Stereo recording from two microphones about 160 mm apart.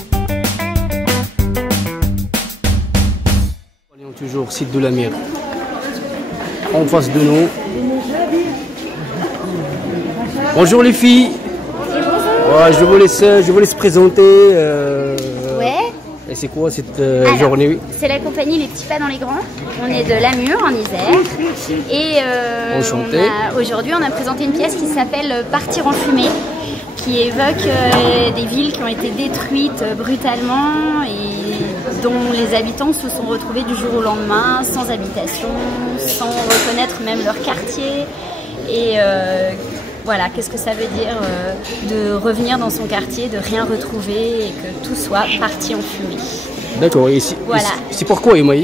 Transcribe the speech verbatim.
Toujours site de la mairie. En face de nous. Bonjour les filles. Ouais, je vous laisse, je vous laisse présenter. Euh, ouais. Et c'est quoi cette euh, Alors, journée? C'est la compagnie Les Petits Pas dans les Grands. On est de Lamure en Isère. Et euh, aujourd'hui, on a présenté une pièce qui s'appelle Partir en fumée, qui évoque euh, des villes qui ont été détruites euh, brutalement et dont les habitants se sont retrouvés du jour au lendemain, sans habitation, sans reconnaître même leur quartier. Et euh, voilà, qu'est-ce que ça veut dire euh, de revenir dans son quartier, de rien retrouver et que tout soit parti en fumée. D'accord, et c'est voilà. Pourquoi Emmaüs?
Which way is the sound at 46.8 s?
Centre (ahead or behind).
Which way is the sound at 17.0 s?
5° left (ahead or behind).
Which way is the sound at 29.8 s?
5° left (ahead or behind).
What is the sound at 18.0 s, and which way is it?
A woman's voice, 10° right (ahead or behind).